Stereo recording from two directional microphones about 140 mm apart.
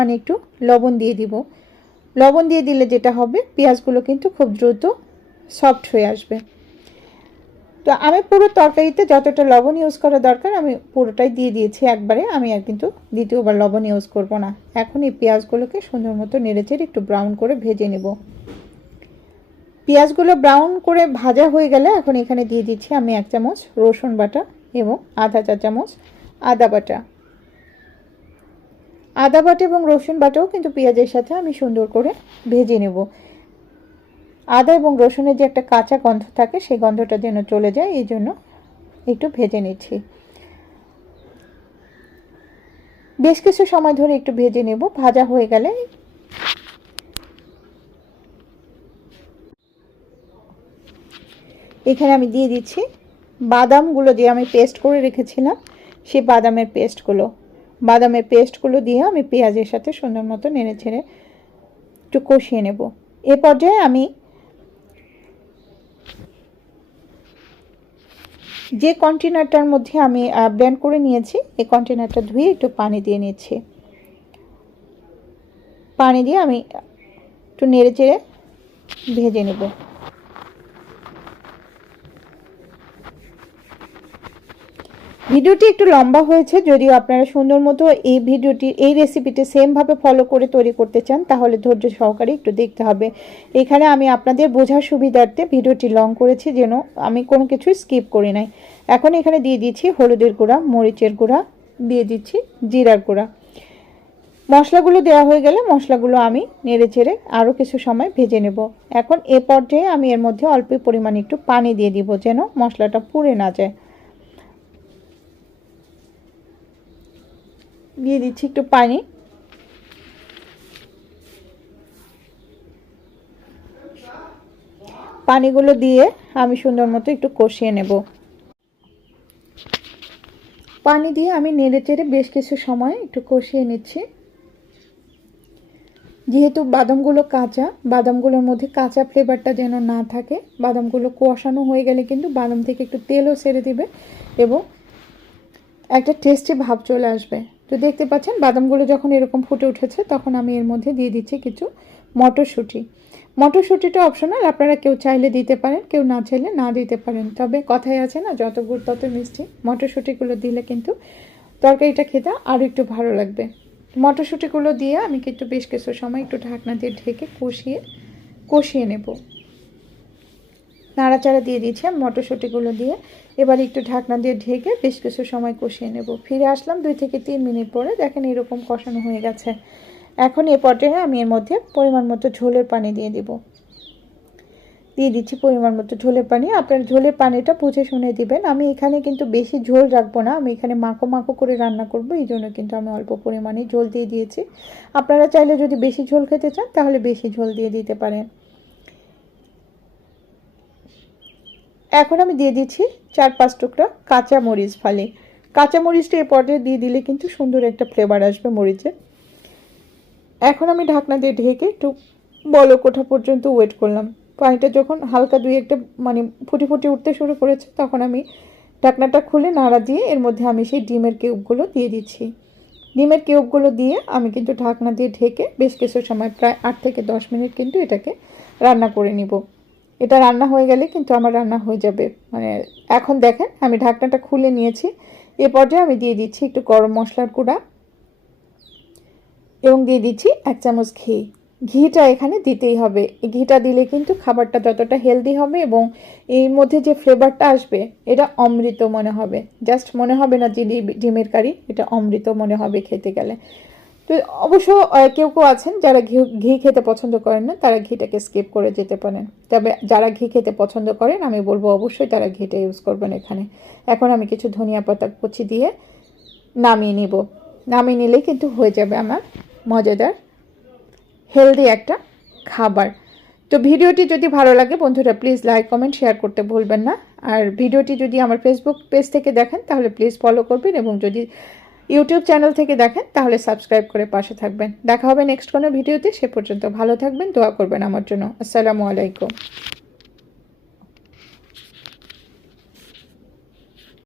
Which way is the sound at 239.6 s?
20° right (ahead or behind).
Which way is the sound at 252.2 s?
25° right (ahead or behind).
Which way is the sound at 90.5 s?
5° right (ahead or behind).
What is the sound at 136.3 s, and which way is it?
A woman's voice, 25° right (ahead or behind).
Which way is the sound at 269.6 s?
35° right (ahead or behind).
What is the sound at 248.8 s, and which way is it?
Speech, 20° right (ahead or behind).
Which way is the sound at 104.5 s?
5° right (ahead or behind).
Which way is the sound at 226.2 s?
20° right (ahead or behind).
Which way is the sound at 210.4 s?
20° right (ahead or behind).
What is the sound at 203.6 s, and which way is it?
A woman's voice, 25° right (ahead or behind).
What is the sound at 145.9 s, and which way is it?
A woman's voice, 25° right (ahead or behind).